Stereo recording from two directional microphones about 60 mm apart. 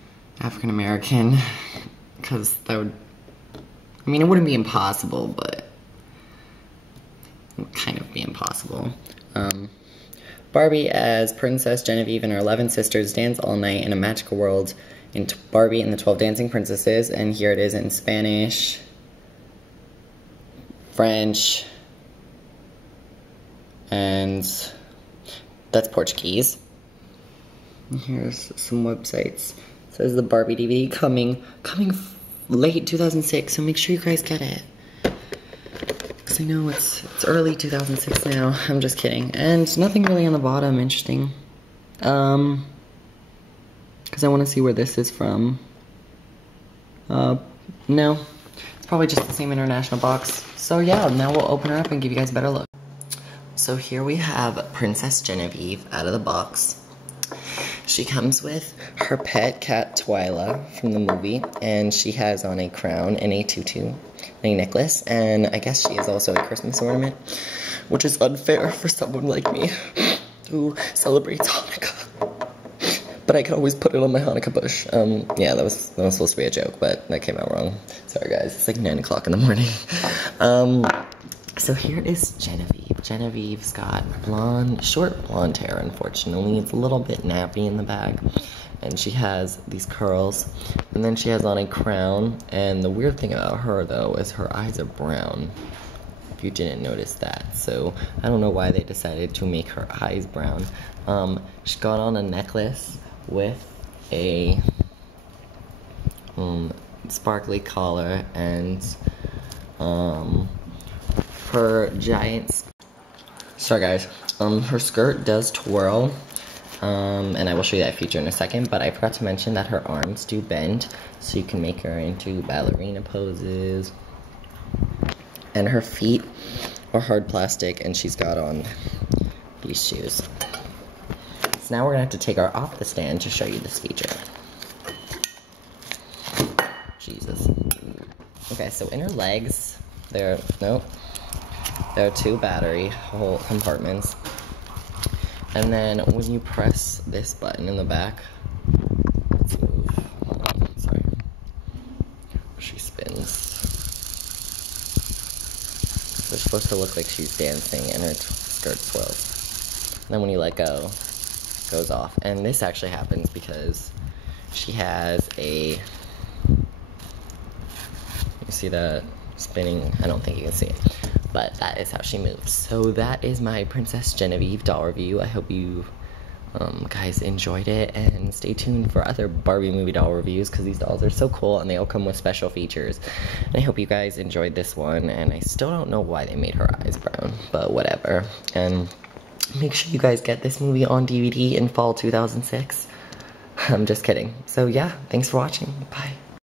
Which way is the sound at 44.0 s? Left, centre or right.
Centre.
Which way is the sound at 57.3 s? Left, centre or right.
Right.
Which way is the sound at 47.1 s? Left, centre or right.
Centre.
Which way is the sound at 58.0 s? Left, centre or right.
Centre.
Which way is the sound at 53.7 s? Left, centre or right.
Right.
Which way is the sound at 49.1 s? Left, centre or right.
Centre.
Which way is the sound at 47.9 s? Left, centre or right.
Centre.